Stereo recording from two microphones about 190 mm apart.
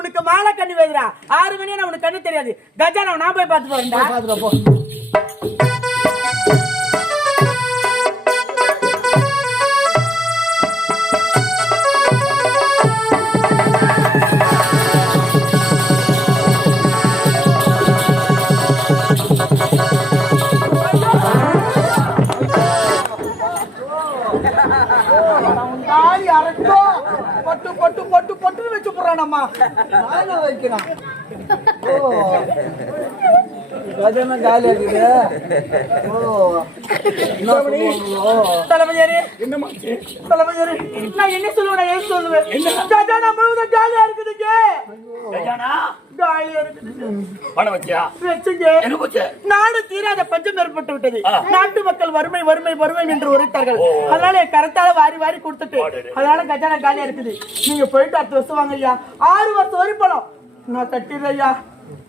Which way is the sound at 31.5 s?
55° left (ahead or behind).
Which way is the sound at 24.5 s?
65° left (ahead or behind).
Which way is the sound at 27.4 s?
5° left (ahead or behind).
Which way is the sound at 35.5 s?
60° left (ahead or behind).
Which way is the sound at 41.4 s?
5° right (ahead or behind).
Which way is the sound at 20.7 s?
Centre (ahead or behind).